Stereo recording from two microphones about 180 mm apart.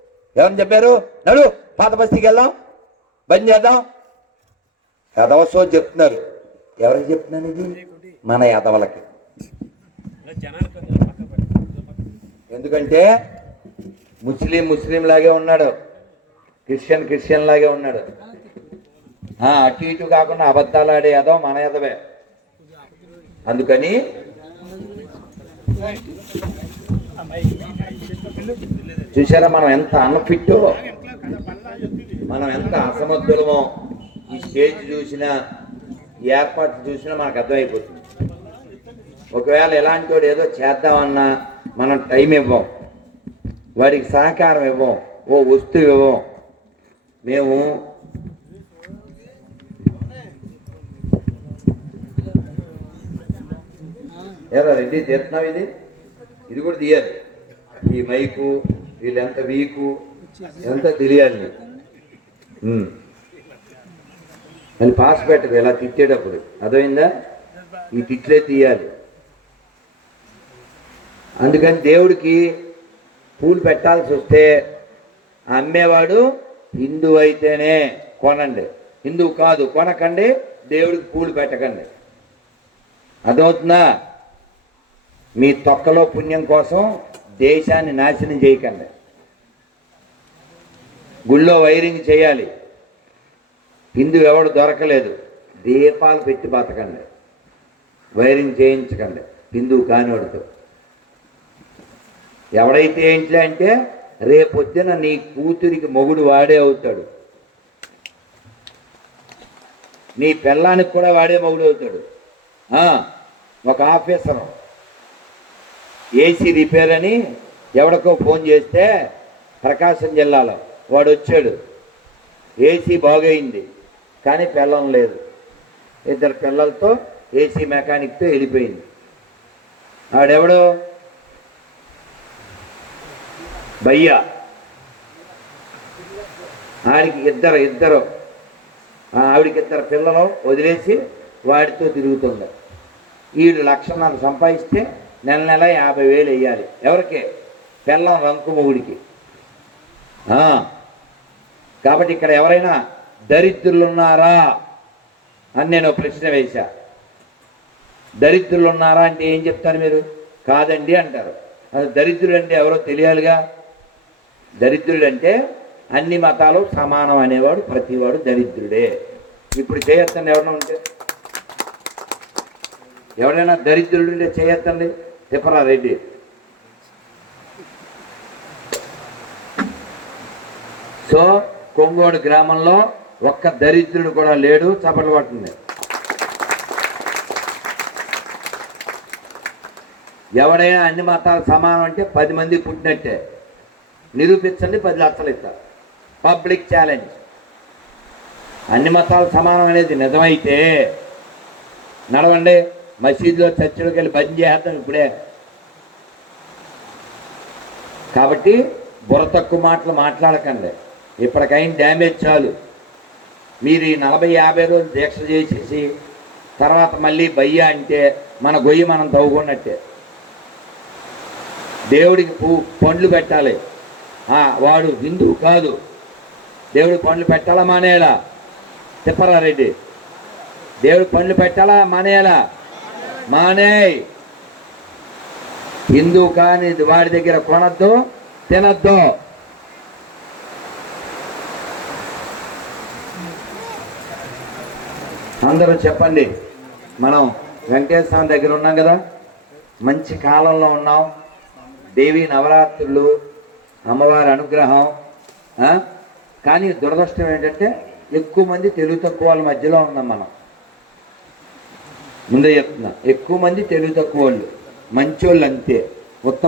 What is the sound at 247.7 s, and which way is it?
A man's voice, 60° right (ahead or behind).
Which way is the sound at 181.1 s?
55° right (ahead or behind).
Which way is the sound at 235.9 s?
60° right (ahead or behind).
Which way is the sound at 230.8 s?
55° right (ahead or behind).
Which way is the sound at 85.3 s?
55° right (ahead or behind).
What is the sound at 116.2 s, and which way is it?
A man's voice, 55° right (ahead or behind).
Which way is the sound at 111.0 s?
55° right (ahead or behind).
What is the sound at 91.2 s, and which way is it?
A man's voice, 60° right (ahead or behind).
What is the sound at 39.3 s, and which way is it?
A man's voice, 55° right (ahead or behind).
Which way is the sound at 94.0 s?
60° right (ahead or behind).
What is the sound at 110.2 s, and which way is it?
A man's voice, 55° right (ahead or behind).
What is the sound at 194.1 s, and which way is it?
Speech, 55° right (ahead or behind).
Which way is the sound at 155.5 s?
60° right (ahead or behind).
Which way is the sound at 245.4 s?
60° right (ahead or behind).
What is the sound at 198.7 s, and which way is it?
Speech, 60° right (ahead or behind).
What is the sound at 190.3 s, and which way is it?
Speech, 55° right (ahead or behind).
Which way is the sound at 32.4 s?
60° right (ahead or behind).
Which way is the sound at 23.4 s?
60° right (ahead or behind).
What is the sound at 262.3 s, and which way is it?
A man's voice, 60° right (ahead or behind).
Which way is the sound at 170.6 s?
60° left (ahead or behind).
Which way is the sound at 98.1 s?
55° right (ahead or behind).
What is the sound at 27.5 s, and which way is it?
Speech, 40° right (ahead or behind).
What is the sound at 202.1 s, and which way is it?
A man's voice, 60° right (ahead or behind).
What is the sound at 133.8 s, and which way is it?
A man's voice, 55° right (ahead or behind).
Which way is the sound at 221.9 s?
60° right (ahead or behind).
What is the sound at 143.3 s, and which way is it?
A man's voice, 60° right (ahead or behind).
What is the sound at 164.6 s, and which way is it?
A man's voice, 60° right (ahead or behind).